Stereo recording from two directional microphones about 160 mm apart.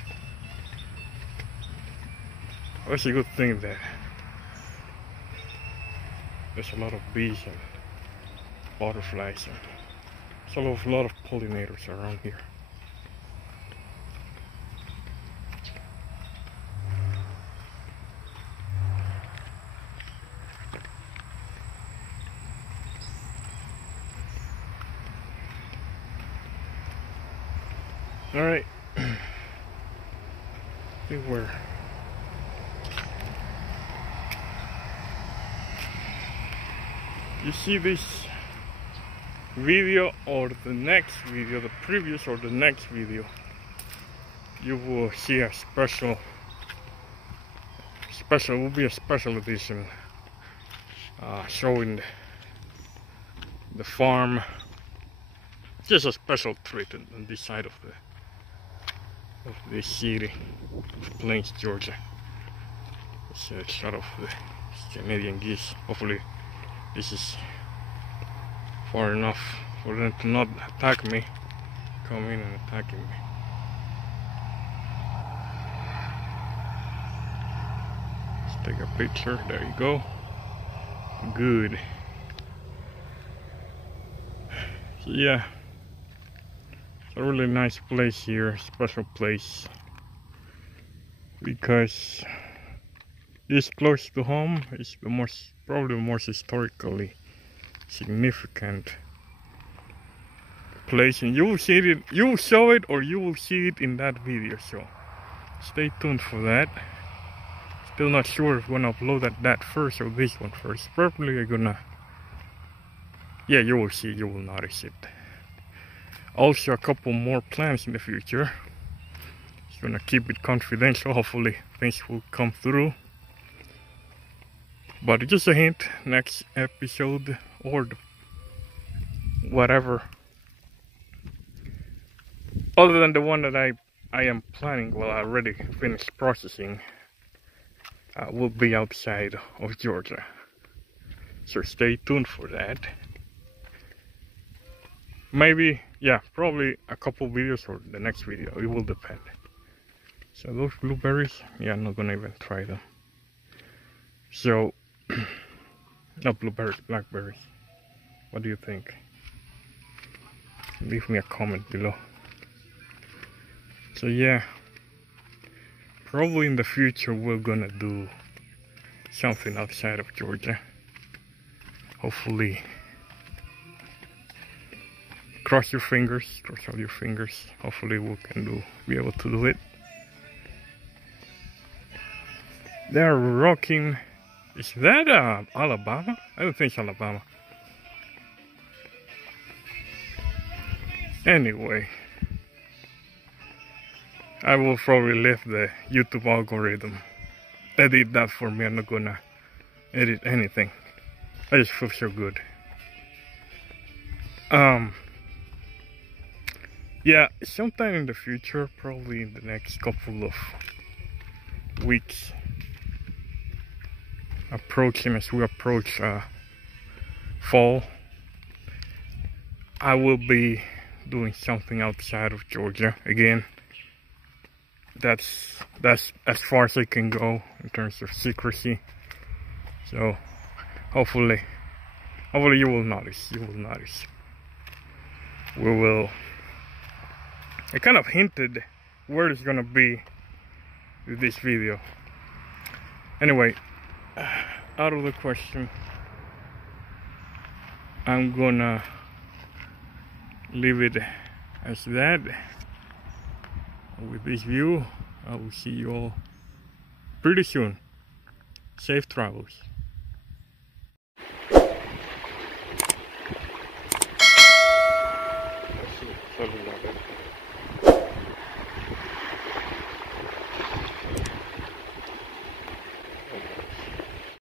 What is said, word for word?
That's a good thing that there's a lot of bees and butterflies and there's a lot of pollinators around here. All right, I think we're you see this video or the next video, the previous or the next video, you will see a special special will be a special edition uh, showing the farm. Just a special treat on this side of the of the city of Plains, Georgia. It's a shot of the Canadian geese. Hopefully this is far enough for them to not attack me, come in and attacking me. Let's take a picture. There you go. Good. So yeah, it's a really nice place here, special place, because it's close to home. It's the most, probably the most historically significant place, and you will see it, you will show it, or you will see it in that video. So stay tuned for that. Still not sure if I'm gonna upload that, that first or this one first. Probably I'm gonna, yeah, you will see, you will notice it. Also a couple more plans in the future. Just gonna keep it confidential. Hopefully things will come through. But just a hint, next episode or whatever, other than the one that I I am planning, well, I already finished processing, uh, will be outside of Georgia. So stay tuned for that. Maybe, yeah, probably a couple videos or the next video. It will depend. So those blueberries, yeah, I'm not gonna even try them. So, not blueberries, blackberries. What do you think? Leave me a comment below. So yeah, probably in the future we're gonna do something outside of Georgia. Hopefully, cross your fingers, cross all your fingers. Hopefully we can do, be able to do it. They're rocking. Is that uh, Alabama? I don't think it's Alabama. Anyway, I will probably leave the YouTube algorithm edit that for me. I'm not gonna edit anything. I just feel so good. Um, yeah, sometime in the future, probably in the next couple of weeks, approaching as we approach uh, fall, I will be doing something outside of Georgia again. That's that's as far as I can go in terms of secrecy. So hopefully, hopefully you will notice. You will notice. We will. I kind of hinted where it's gonna be with this video. Anyway, out of the question, I'm gonna leave it as that. With this view, I will see you all pretty soon. Safe travels.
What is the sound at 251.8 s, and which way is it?
Speech, 15° right (ahead or behind).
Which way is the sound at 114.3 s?
Centre (ahead or behind).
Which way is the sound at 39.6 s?
5° right (ahead or behind).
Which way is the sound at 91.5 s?
5° right (ahead or behind).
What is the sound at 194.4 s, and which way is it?
Speech, 5° left (ahead or behind).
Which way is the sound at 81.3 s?
5° right (ahead or behind).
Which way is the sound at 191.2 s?
Centre (ahead or behind).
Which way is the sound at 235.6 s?
10° left (ahead or behind).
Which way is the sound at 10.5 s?
10° right (ahead or behind).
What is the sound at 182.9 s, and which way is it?
Speech, 10° left (ahead or behind).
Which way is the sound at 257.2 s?
15° right (ahead or behind).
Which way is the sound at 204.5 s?
5° left (ahead or behind).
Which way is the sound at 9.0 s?
Centre (ahead or behind).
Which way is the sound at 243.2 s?
5° left (ahead or behind).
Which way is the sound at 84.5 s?
5° right (ahead or behind).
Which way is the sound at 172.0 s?
5° left (ahead or behind).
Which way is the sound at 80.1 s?
40° right (ahead or behind).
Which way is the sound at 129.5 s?
5° left (ahead or behind).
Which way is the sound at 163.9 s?
Centre (ahead or behind).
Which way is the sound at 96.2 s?
10° right (ahead or behind).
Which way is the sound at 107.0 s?
25° left (ahead or behind).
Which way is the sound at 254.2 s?
15° right (ahead or behind).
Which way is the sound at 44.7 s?
Centre (ahead or behind).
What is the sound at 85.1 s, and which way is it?
Speech, 5° right (ahead or behind).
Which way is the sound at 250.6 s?
10° right (ahead or behind).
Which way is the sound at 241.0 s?
Centre (ahead or behind).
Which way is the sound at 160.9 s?
5° right (ahead or behind).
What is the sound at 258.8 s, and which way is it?
Speech, 20° right (ahead or behind).